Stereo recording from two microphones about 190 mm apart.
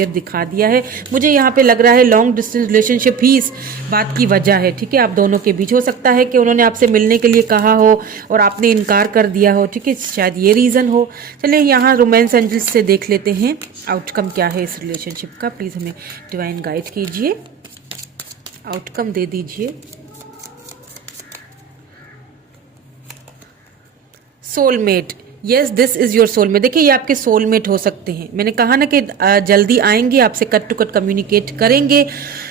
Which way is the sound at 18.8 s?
50° right (ahead or behind).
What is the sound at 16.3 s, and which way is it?
A woman's voice, 50° right (ahead or behind).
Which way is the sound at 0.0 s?
50° right (ahead or behind).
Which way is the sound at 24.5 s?
45° right (ahead or behind).